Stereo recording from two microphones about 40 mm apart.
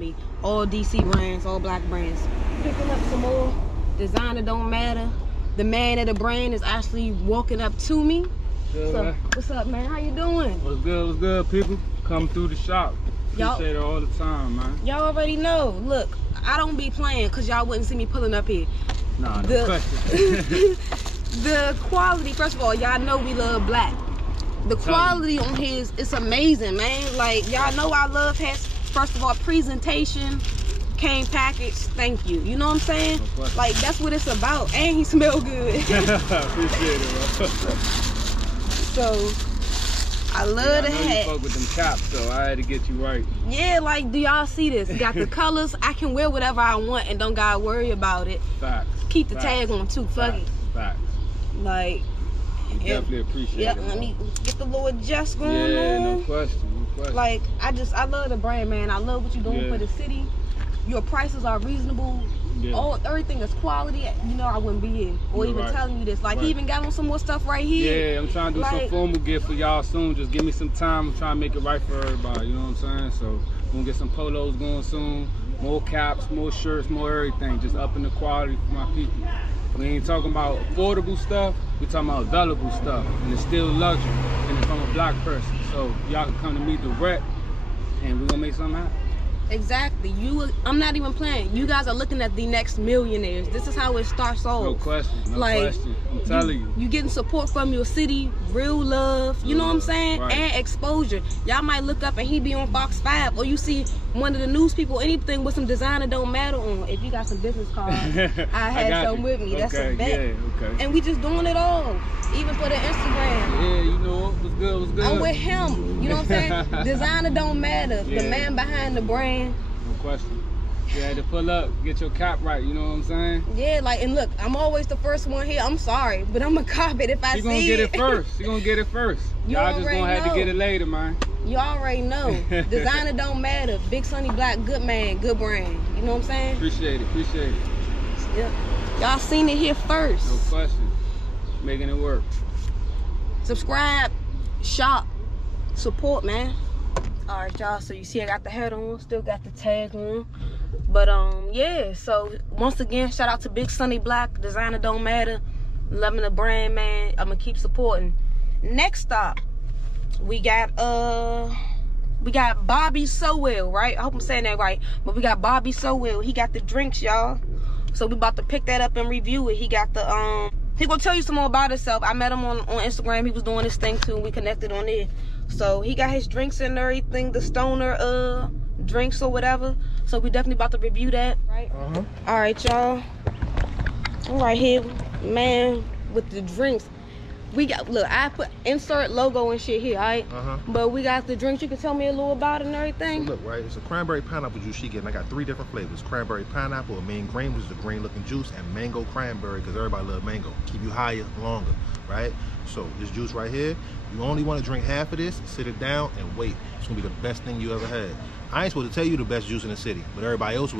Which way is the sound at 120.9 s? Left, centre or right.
Centre.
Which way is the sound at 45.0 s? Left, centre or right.
Left.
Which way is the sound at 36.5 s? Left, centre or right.
Left.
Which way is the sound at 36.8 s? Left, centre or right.
Centre.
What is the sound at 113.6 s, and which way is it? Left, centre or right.
Speech, centre.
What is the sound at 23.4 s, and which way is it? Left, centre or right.
Boat, left.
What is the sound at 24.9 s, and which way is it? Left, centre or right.
Speech, centre.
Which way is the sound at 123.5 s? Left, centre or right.
Centre.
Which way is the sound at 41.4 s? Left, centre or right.
Centre.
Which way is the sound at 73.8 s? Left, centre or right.
Left.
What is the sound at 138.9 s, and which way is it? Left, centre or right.
Speech, centre.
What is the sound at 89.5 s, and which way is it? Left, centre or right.
Speech, centre.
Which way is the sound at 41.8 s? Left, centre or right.
Left.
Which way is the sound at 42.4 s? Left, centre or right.
Left.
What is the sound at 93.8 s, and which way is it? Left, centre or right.
Speech, centre.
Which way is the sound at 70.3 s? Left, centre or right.
Left.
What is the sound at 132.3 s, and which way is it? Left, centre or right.
A man's voice, centre.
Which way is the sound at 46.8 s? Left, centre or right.
Left.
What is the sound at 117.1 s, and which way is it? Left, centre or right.
A man's voice, centre.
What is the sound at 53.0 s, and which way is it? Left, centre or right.
Speech, left.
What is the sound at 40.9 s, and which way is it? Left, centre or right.
Speech, centre.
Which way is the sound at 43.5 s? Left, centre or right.
Centre.